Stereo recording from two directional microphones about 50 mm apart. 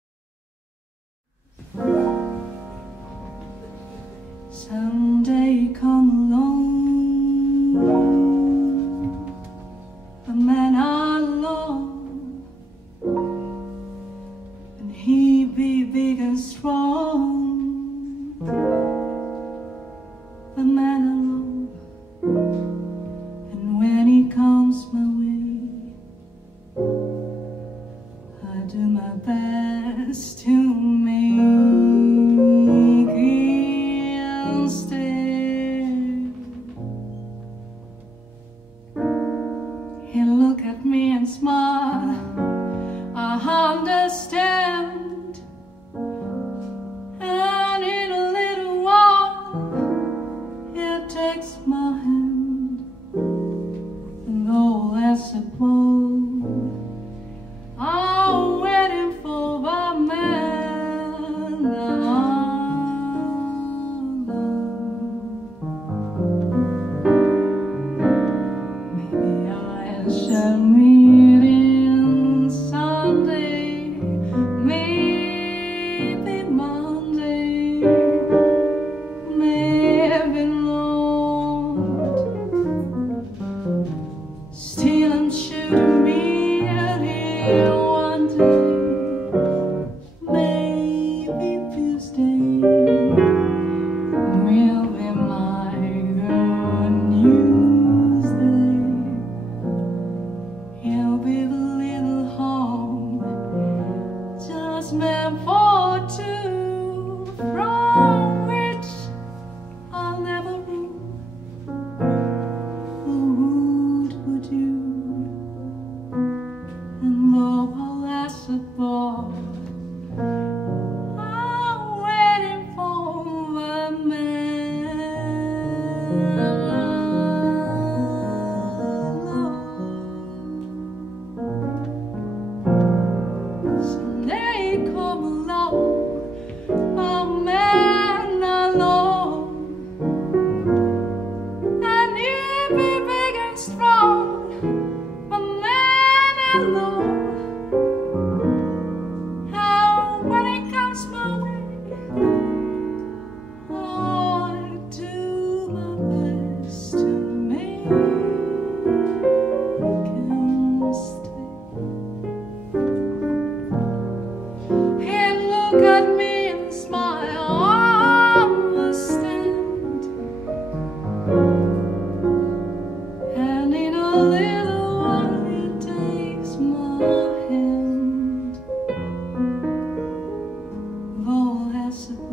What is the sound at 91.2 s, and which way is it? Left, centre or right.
Music, left.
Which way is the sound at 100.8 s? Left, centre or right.
Left.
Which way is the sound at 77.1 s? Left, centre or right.
Left.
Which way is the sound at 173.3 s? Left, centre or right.
Left.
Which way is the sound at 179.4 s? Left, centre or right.
Centre.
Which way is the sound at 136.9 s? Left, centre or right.
Centre.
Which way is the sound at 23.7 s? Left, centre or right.
Left.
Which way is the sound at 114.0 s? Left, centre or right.
Left.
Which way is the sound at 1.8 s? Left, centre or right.
Centre.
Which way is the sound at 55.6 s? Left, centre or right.
Left.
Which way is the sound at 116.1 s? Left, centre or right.
Centre.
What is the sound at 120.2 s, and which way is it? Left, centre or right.
Music, centre.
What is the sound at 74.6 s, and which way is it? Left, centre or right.
Music, left.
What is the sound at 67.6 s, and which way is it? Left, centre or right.
Music, centre.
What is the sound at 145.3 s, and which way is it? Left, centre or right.
Music, left.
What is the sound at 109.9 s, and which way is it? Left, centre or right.
Music, left.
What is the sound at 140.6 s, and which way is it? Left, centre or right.
Music, centre.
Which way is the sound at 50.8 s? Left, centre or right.
Left.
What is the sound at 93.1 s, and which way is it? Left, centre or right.
Music, centre.